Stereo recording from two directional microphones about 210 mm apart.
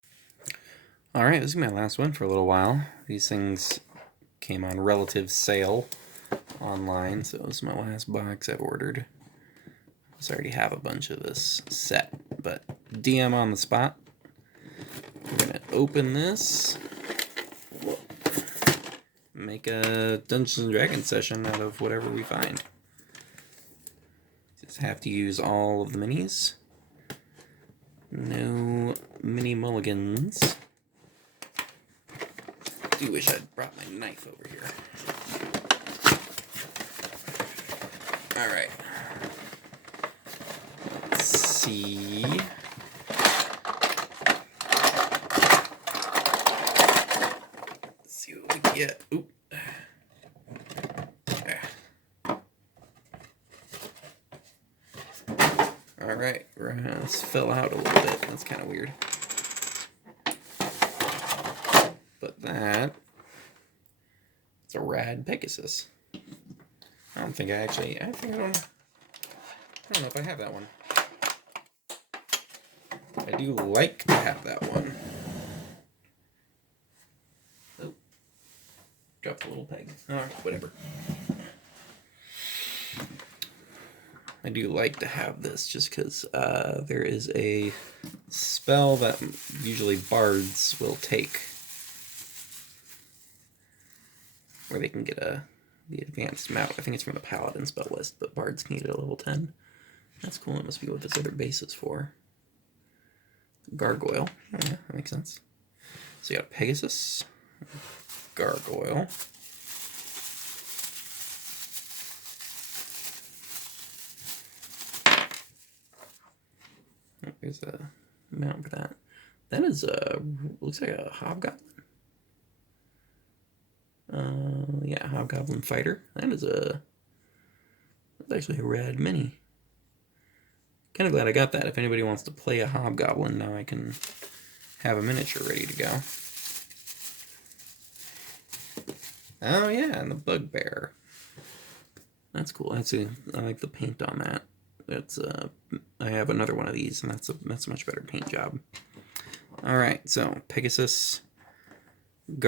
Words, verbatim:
Alright, this is my last one for a little while. These things came on relative sale online, so this is my last box I've ordered. I already have a bunch of this set, but D M on the spot. We're going to open this, make a Dungeons and Dragons session out of whatever we find. Just have to use all of the minis. No mini mulligans. I do wish I'd brought my knife over here. Alright. Let's see. Let's see what we get. Oop. Okay. Alright, this fell out a little bit. That's kind of weird. But that, it's a rad Pegasus. I don't think I actually, I think I don't, I don't know if I have that one. I do like to have that one. Oh, dropped the little peg. Alright, whatever. I do like to have this just because uh, there is a spell that usually bards will take, where they can get a the advanced mount. I think it's from the Paladin spell list, but bards can get it at level ten. That's cool. It must be what this other base is for. Gargoyle. Oh, yeah, that makes sense. So you got Pegasus, Gargoyle, oh, there's a mount for that. That is a looks like a hobgoblin. Uh, yeah, Hobgoblin Fighter. That is a, that's actually a rad mini. Kind of glad I got that. If anybody wants to play a Hobgoblin, now I can have a miniature ready to go. Oh yeah, and the Bugbear. That's cool. That's a, I like the paint on that. That's uh, I have another one of these, and that's a that's a much better paint job. All right, so Pegasus.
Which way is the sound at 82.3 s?
40° right (ahead or behind).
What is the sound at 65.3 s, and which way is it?
Speech, 45° right (ahead or behind).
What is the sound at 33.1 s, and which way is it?
Speech, 40° right (ahead or behind).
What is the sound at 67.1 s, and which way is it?
Speech, 45° right (ahead or behind).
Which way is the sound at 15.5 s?
50° right (ahead or behind).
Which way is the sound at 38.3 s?
45° right (ahead or behind).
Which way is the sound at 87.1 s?
45° right (ahead or behind).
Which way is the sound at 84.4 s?
50° right (ahead or behind).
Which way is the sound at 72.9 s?
50° right (ahead or behind).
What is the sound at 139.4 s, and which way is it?
Speech, 45° right (ahead or behind).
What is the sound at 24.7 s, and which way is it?
Speech, 45° right (ahead or behind).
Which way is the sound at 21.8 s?
45° right (ahead or behind).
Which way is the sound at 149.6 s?
50° right (ahead or behind).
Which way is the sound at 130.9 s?
45° right (ahead or behind).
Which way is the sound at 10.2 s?
50° right (ahead or behind).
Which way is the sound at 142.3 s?
45° right (ahead or behind).